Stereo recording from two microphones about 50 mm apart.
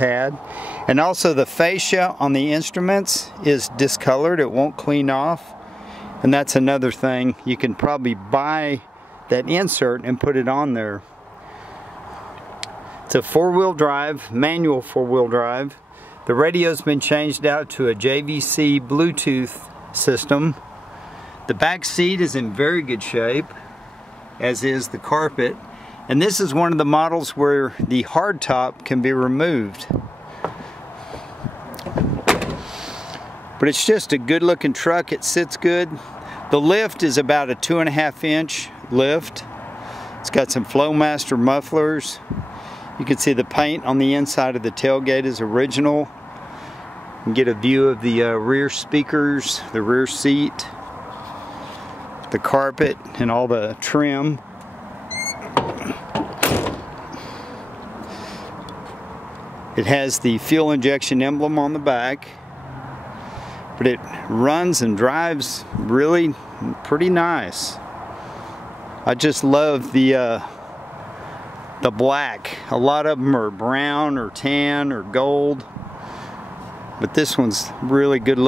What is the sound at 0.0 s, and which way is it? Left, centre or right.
Speech, right.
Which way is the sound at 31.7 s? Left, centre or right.
Centre.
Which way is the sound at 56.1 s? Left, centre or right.
Left.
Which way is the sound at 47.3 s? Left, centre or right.
Centre.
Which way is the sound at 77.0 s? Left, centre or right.
Centre.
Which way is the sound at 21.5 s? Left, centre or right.
Centre.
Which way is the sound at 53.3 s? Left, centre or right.
Left.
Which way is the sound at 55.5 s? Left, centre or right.
Left.